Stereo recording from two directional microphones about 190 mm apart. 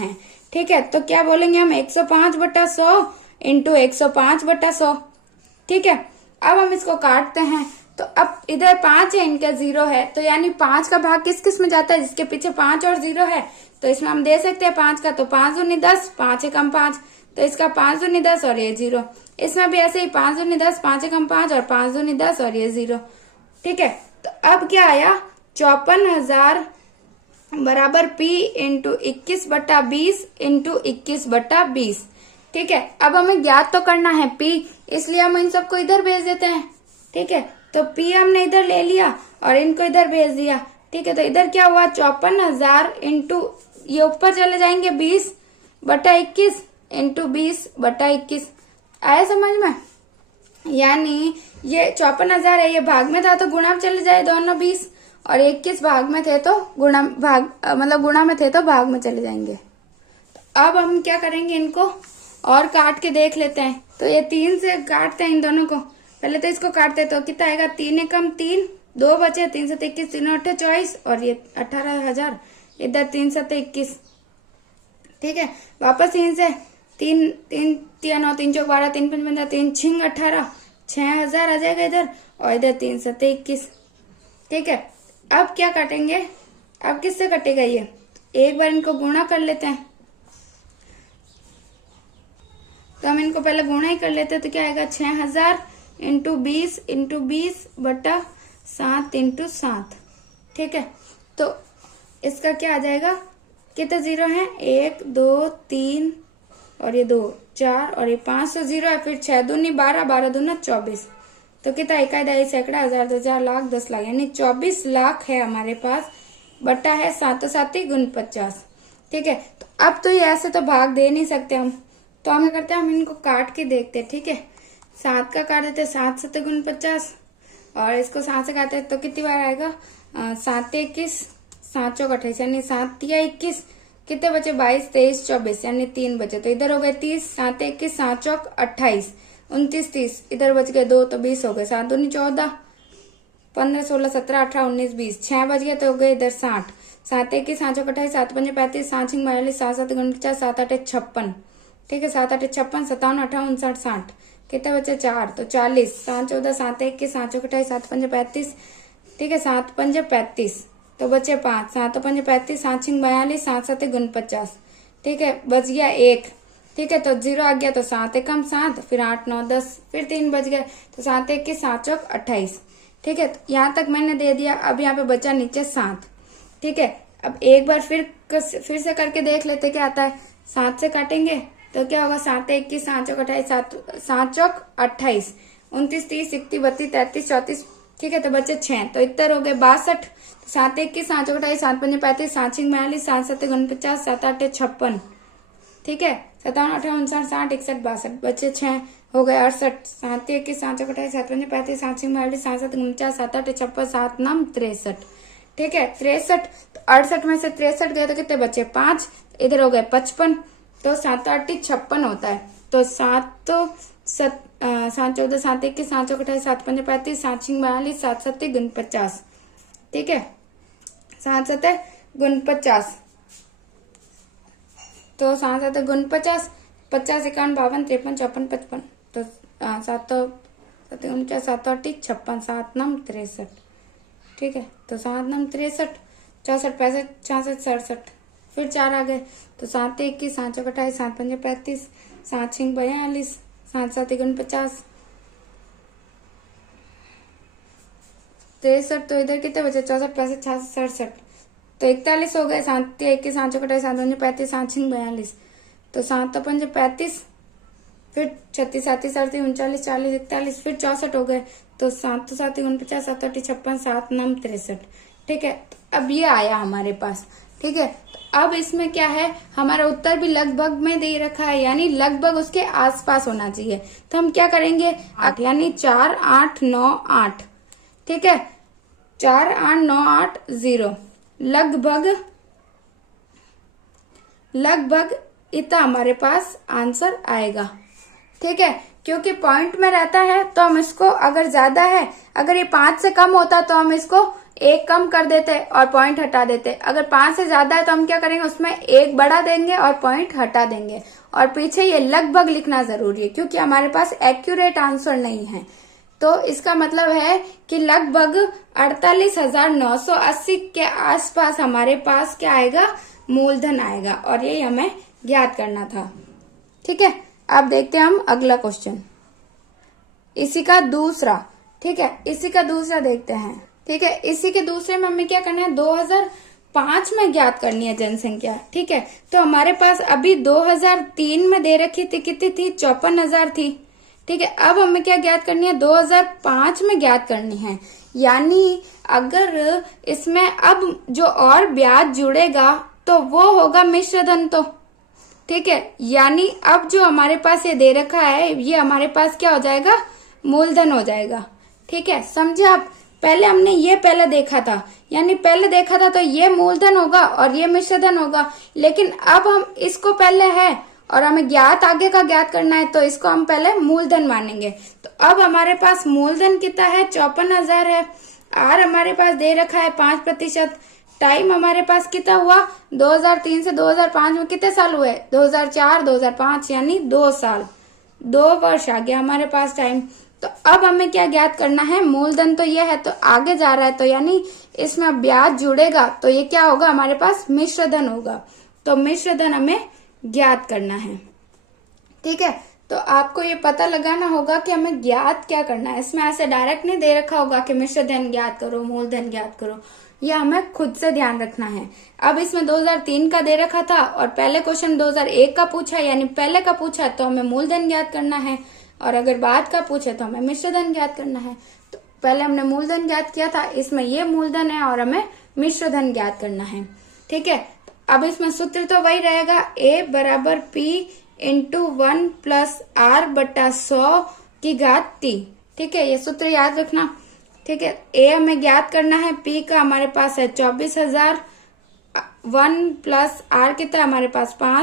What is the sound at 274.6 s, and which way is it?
A woman's voice, 25° left (ahead or behind).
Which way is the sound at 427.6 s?
40° left (ahead or behind).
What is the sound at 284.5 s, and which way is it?
A woman's voice, 30° left (ahead or behind).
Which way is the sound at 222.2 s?
40° left (ahead or behind).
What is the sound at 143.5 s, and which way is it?
A woman's voice, 25° left (ahead or behind).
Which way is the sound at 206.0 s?
25° left (ahead or behind).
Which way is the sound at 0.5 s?
30° left (ahead or behind).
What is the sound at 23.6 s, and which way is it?
A woman's voice, 35° left (ahead or behind).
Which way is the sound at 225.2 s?
25° left (ahead or behind).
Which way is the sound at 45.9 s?
25° left (ahead or behind).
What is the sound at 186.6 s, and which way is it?
A woman's voice, 15° left (ahead or behind).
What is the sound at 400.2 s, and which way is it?
A woman's voice, 15° left (ahead or behind).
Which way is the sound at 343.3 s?
30° left (ahead or behind).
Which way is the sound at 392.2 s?
15° left (ahead or behind).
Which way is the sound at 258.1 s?
35° left (ahead or behind).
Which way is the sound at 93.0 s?
40° left (ahead or behind).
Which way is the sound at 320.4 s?
20° left (ahead or behind).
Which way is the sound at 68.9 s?
40° left (ahead or behind).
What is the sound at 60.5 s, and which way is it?
A woman's voice, 30° left (ahead or behind).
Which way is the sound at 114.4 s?
30° left (ahead or behind).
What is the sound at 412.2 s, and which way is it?
A woman's voice, 20° left (ahead or behind).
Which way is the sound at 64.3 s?
35° left (ahead or behind).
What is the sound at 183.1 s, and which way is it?
A woman's voice, 35° left (ahead or behind).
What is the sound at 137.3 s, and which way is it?
A woman's voice, 25° left (ahead or behind).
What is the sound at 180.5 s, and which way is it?
A woman's voice, 30° left (ahead or behind).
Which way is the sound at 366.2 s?
35° left (ahead or behind).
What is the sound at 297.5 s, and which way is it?
A woman's voice, 10° left (ahead or behind).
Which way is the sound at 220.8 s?
35° left (ahead or behind).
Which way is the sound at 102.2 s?
35° left (ahead or behind).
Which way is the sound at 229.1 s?
25° left (ahead or behind).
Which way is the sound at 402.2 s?
25° left (ahead or behind).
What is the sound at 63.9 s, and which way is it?
Speech, 20° left (ahead or behind).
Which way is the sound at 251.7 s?
25° left (ahead or behind).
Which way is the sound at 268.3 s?
30° left (ahead or behind).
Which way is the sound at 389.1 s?
35° left (ahead or behind).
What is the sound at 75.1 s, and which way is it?
Speech, 35° left (ahead or behind).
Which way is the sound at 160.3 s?
30° left (ahead or behind).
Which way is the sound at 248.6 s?
25° left (ahead or behind).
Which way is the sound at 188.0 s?
30° left (ahead or behind).